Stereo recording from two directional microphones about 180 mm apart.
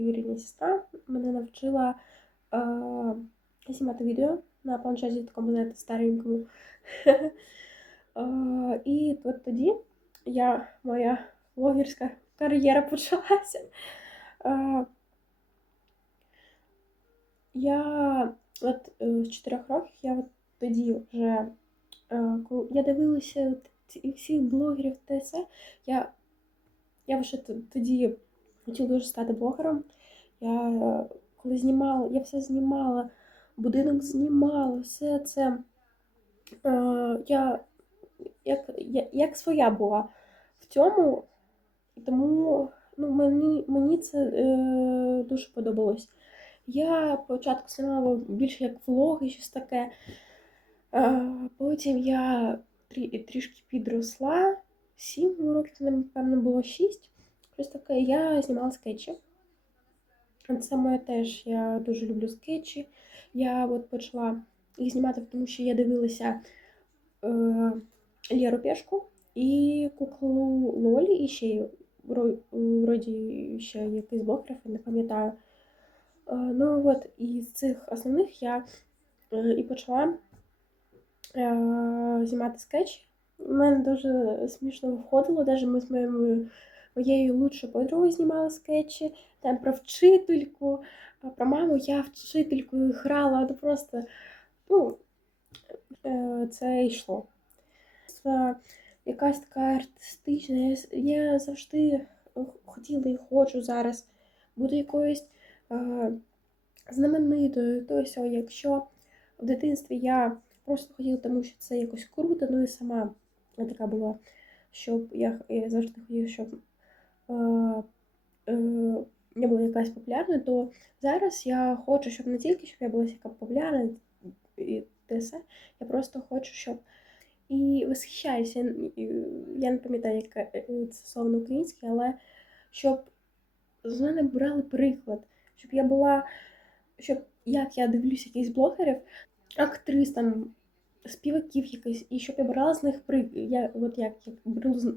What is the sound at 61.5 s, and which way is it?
Speech, 5° left (ahead or behind).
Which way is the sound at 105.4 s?
10° left (ahead or behind).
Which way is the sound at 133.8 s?
5° left (ahead or behind).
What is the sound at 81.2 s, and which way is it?
Speech, 5° left (ahead or behind).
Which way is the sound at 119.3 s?
5° left (ahead or behind).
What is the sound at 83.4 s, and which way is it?
Speech, 10° left (ahead or behind).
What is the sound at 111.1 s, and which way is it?
Speech, 15° left (ahead or behind).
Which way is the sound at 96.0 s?
10° left (ahead or behind).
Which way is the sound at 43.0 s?
10° left (ahead or behind).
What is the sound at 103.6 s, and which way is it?
A woman's voice, centre (ahead or behind).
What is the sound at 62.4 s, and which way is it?
Speech, 15° left (ahead or behind).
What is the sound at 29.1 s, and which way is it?
Speech, 5° left (ahead or behind).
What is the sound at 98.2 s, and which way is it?
Speech, 15° left (ahead or behind).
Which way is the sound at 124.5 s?
5° left (ahead or behind).